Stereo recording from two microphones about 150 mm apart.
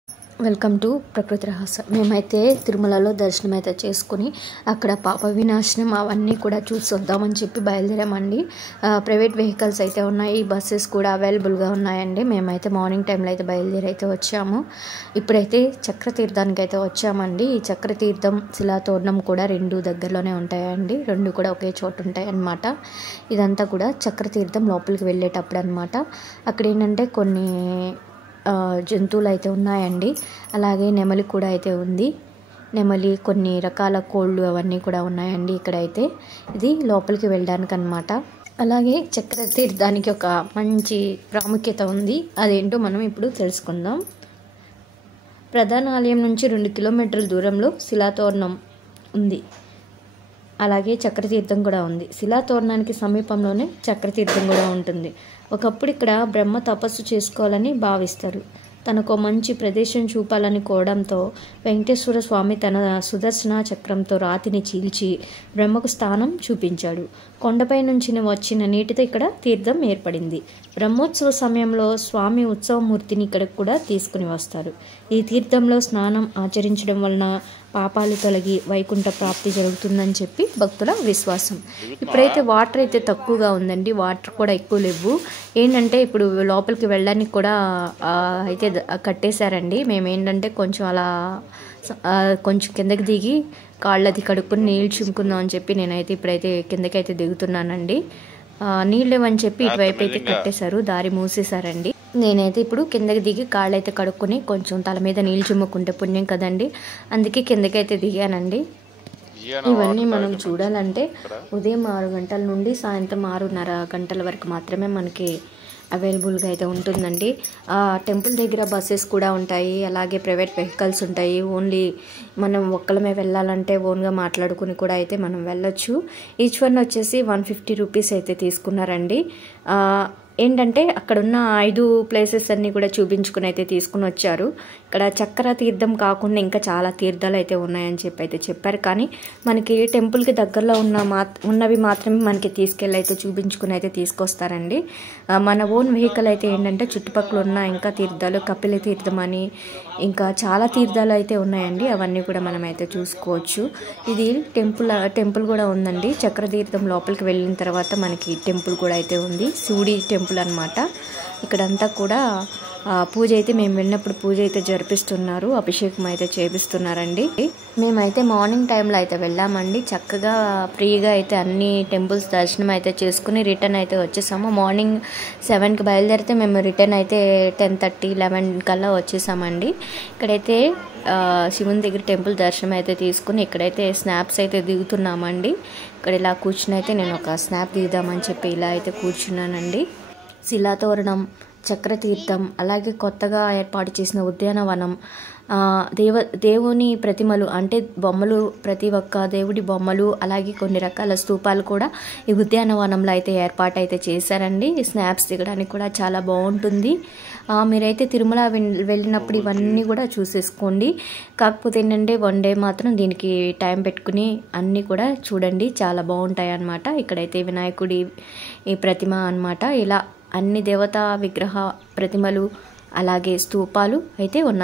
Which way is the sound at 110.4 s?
20° left (ahead or behind).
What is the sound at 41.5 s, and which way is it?
A woman's voice, 25° left (ahead or behind).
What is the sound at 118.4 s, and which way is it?
Speech, 35° left (ahead or behind).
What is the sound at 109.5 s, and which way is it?
Speech, 10° right (ahead or behind).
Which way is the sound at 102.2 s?
25° left (ahead or behind).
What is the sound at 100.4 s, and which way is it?
A woman's voice, 10° left (ahead or behind).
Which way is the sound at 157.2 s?
15° left (ahead or behind).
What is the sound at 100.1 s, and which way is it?
Speech, 5° right (ahead or behind).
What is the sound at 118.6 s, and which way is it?
A woman's voice, 20° left (ahead or behind).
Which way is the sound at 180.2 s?
10° left (ahead or behind).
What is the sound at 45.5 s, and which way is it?
A woman's voice, 35° left (ahead or behind).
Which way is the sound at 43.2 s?
35° left (ahead or behind).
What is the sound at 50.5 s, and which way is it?
A woman's voice, 35° left (ahead or behind).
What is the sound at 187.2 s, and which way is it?
A woman's voice, 20° left (ahead or behind).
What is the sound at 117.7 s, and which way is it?
Speech, 15° left (ahead or behind).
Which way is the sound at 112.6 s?
15° left (ahead or behind).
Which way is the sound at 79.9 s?
25° left (ahead or behind).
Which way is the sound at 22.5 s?
25° left (ahead or behind).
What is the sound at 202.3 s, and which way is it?
A woman's voice, 15° left (ahead or behind).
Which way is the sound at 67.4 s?
40° left (ahead or behind).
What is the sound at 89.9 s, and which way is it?
A woman's voice, 20° left (ahead or behind).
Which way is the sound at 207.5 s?
15° left (ahead or behind).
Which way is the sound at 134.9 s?
10° left (ahead or behind).